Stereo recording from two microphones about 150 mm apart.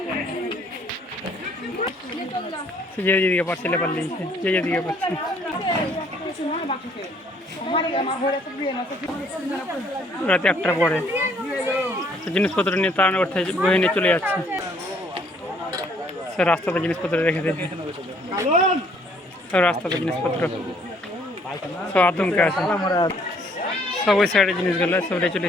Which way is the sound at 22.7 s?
30° left (ahead or behind).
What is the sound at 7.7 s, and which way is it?
A woman's voice, 35° left (ahead or behind).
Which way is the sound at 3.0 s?
15° left (ahead or behind).